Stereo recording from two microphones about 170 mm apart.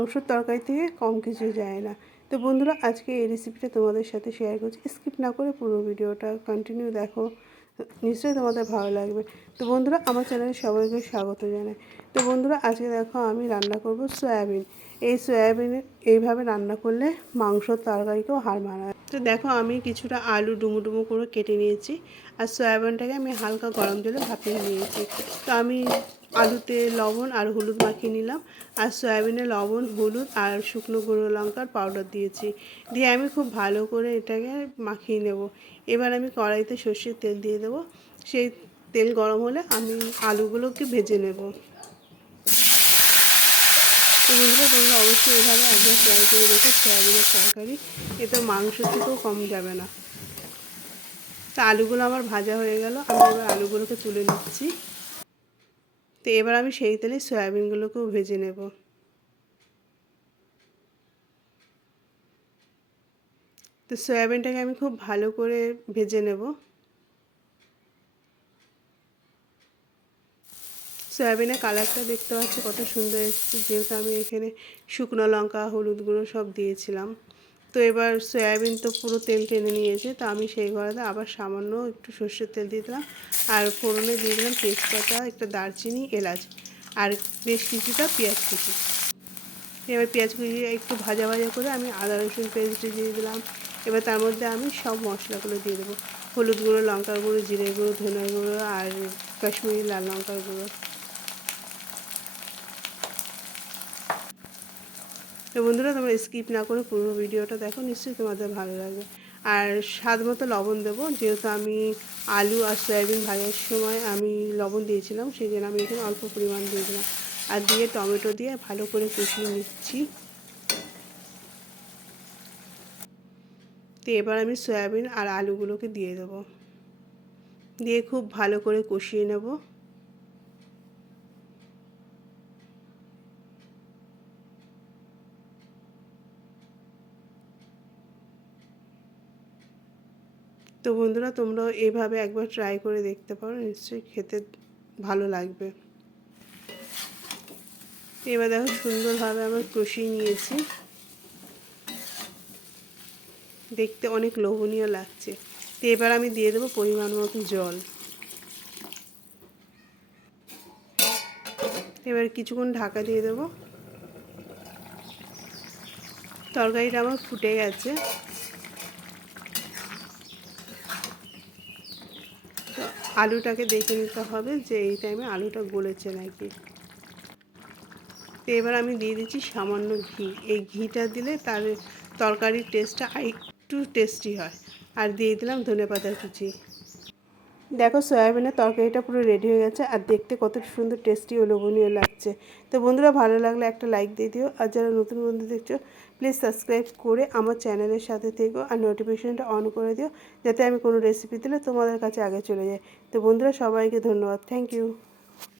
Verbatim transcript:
মাংসের তরকারি থেকে কম কিছু যায় না। তো বন্ধুরা, আজকে এই রেসিপিটা তোমাদের সাথে শেয়ার করছি। স্কিপ না করে পুরো ভিডিওটা কন্টিনিউ দেখো, নিশ্চয়ই তোমাদের ভালো লাগবে। তো বন্ধুরা, আমার চ্যানেলে সবাইকে স্বাগত জানাই। তো বন্ধুরা, আজকে দেখো আমি রান্না করব সয়াবিন। এই সয়াবিন এইভাবে রান্না করলে মাংসর তরকারিকেও হার মানায়। তো দেখো আমি কিছুটা আলু ডুমো ডুমো করে কেটে নিয়েছি, আর সয়াবিনটাকে আমি হালকা গরম জলে ভাপিয়ে নিয়েছি। তো আমি আলুতে লবণ আর হলুদ মাখিয়ে নিলাম, আর সয়াবিনে লবণ হলুদ আর শুকনো গুঁড়ো লঙ্কার পাউডার দিয়েছি। দিয়ে আমি খুব ভালো করে এটাকে মাখিয়ে নেব। এবার আমি কড়াইতে সর্ষের তেল দিয়ে দেবো। সেই তেল গরম হলে আমি আলুগুলোকে ভেজে নেব। তো বন্ধুরা, তোমরা অবশ্যই এভাবে একবার ট্রাই করে দেখো সয়াবিনের তরকারি, এতে মাংস থেকেও কম যাবে না। তো আলুগুলো আমার ভাজা হয়ে গেল, আমি এবার আলুগুলোকে তুলে নিচ্ছি। তো এবার আমি সেই তেলে সয়াবিনগুলোকেও ভেজে নেব। তো সয়াবিনটাকে আমি খুব ভালো করে ভেজে নেব। সয়াবিনের কালারটা দেখতে পাচ্ছি কত সুন্দর এসেছে, যেহেতু আমি এখানে শুকনো লঙ্কা হলুদ গুঁড়ো সব দিয়েছিলাম। তো এবার সয়াবিন তো পুরো তেল টেনে নিয়েছে, তো আমি সেই ঘরেতে আবার সামান্য একটু সর্ষের তেল দিয়ে দিলাম, আর ফোড়নে দিয়ে দিলাম তেজপাতা, একটা দারচিনি, এলাচ, আর বেশ কিছুটা পেঁয়াজ কুচি। এবার পেঁয়াজ কুচি একটু ভাজা ভাজা করে আমি আদা রসুন পেস্ট দিয়ে দিলাম। এবার তার মধ্যে আমি সব মশলাগুলো দিয়ে দেবো, হলুদ গুঁড়ো, লঙ্কার গুঁড়ো, জিরে গুঁড়ো, ধনের গুঁড়ো, আর কাশ্মীরি লাল লঙ্কার গুঁড়ো। তো বন্ধুরা, তোমরা স্কিপ না করে পুরো ভিডিওটা দেখো, নিশ্চয়ই তোমাদের ভালো লাগবে। আর স্বাদ মতো লবণ দেবো, যেহেতু আমি আলু আর সয়াবিন ভাজার সময় আমি লবণ দিয়েছিলাম, সেই জন্য আমি এখানে অল্প পরিমাণ দিয়ে দিলাম। আর দিয়ে টমেটো দিয়ে ভালো করে কষিয়ে নিচ্ছি। তো এবার আমি সয়াবিন আর আলুগুলোকে দিয়ে দেবো, দিয়ে খুব ভালো করে কষিয়ে নেব। তো বন্ধুরা, তোমরাও এইভাবে একবার ট্রাই করে দেখতে পারো, নিশ্চয়ই খেতে ভালো লাগবে। এবার দেখো সুন্দরভাবে আমরা কষিয়ে নিয়েছি, দেখতে অনেক লোভনীয় লাগছে। তো এবার আমি দিয়ে দেবো পরিমাণ মতো জল। এবার কিছুক্ষণ ঢাকা দিয়ে দেবো। তরকারিটা আমার ফুটে গেছে। আলুটাকে দেখে নিতে হবে যে এই টাইমে আলুটা গলেছে নাকি। তো এবার আমি দিয়ে দিচ্ছি সামান্য ঘি। এই ঘিটা দিলে তার তরকারির টেস্টটা একটু টেস্টি হয়। আর দিয়ে দিলাম ধনেপাতা কুচি। দেখো সয়াবিনের তরকারিটা পুরো রেডি হয়ে গেছে, আর দেখতে কত সুন্দর টেস্টি ও লোভনীয় লাগছে। তো বন্ধুরা, ভালো লাগলে একটা লাইক দিয়ে দিও, আর যারা নতুন বন্ধু দেখছো প্লিজ সাবস্ক্রাইব করে আমার চ্যানেলের সাথে থেকো, আর নোটিফিকেশনটা অন করে দিও, যাতে আমি কোনো রেসিপি দিলে তোমাদের কাছে আগে চলে যায়। তো বন্ধুরা, সবাইকে ধন্যবাদ। Thank you.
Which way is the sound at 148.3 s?
5° right (ahead or behind).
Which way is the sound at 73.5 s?
20° left (ahead or behind).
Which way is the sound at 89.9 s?
5° right (ahead or behind).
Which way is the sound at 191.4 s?
10° left (ahead or behind).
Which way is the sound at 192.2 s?
5° right (ahead or behind).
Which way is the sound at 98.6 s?
15° right (ahead or behind).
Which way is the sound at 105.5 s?
5° right (ahead or behind).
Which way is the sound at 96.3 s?
10° right (ahead or behind).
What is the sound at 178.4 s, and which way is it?
Speech, 5° right (ahead or behind).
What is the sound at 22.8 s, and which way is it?
A woman's voice, 5° right (ahead or behind).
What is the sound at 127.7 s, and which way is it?
A woman's voice, 5° right (ahead or behind).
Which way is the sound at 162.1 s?
5° right (ahead or behind).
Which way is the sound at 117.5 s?
10° right (ahead or behind).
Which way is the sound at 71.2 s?
10° right (ahead or behind).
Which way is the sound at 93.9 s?
10° right (ahead or behind).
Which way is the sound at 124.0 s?
5° right (ahead or behind).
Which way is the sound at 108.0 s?
10° right (ahead or behind).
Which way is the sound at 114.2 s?
5° right (ahead or behind).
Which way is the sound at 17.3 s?
15° left (ahead or behind).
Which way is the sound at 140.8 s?
5° right (ahead or behind).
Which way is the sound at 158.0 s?
10° left (ahead or behind).